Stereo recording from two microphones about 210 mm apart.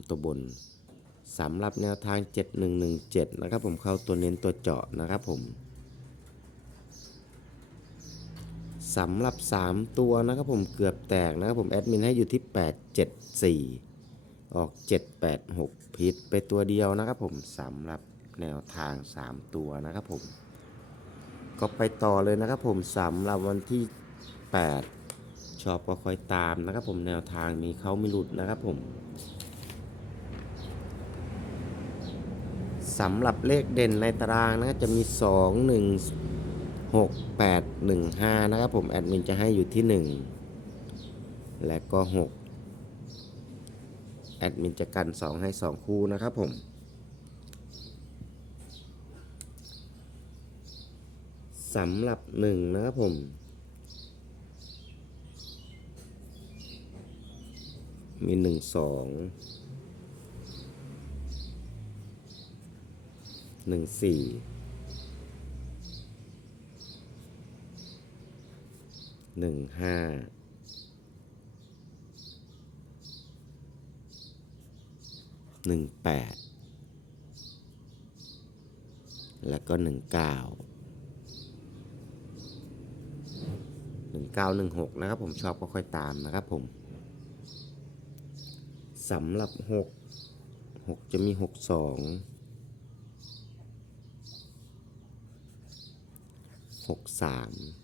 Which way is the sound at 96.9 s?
35° left (ahead or behind).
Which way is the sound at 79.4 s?
35° left (ahead or behind).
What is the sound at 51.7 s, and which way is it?
Speech, 45° left (ahead or behind).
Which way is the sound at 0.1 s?
25° left (ahead or behind).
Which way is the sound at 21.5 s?
10° left (ahead or behind).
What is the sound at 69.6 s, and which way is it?
Speech, 35° left (ahead or behind).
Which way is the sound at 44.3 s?
30° left (ahead or behind).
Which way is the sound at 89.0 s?
35° left (ahead or behind).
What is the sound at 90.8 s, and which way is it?
Speech, 35° left (ahead or behind).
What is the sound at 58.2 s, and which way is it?
Speech, 35° left (ahead or behind).